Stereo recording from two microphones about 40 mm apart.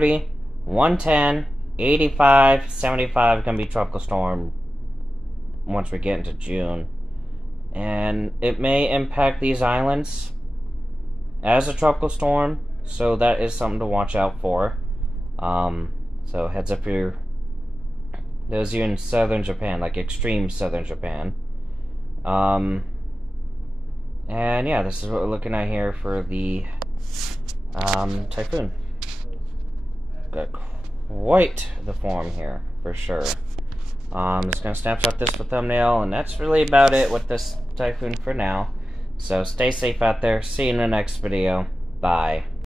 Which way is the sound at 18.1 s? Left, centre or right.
Right.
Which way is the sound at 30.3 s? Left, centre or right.
Right.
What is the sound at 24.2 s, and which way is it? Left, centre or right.
Speech, right.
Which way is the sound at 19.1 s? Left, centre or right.
Right.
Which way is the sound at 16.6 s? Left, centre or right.
Right.